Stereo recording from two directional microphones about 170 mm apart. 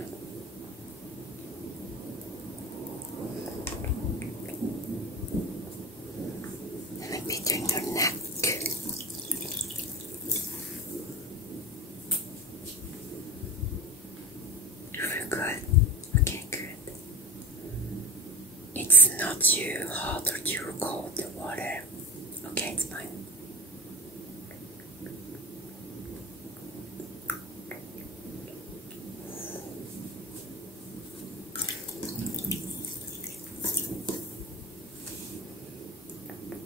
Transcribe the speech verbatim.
And a bit on your neck. You feel good? Okay, good. It's not too hot or too cold, the water. Okay, it's fine.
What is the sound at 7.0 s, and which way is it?
Cutlery, 20° left (ahead or behind).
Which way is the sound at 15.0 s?
15° left (ahead or behind).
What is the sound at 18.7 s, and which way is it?
Speech, 10° left (ahead or behind).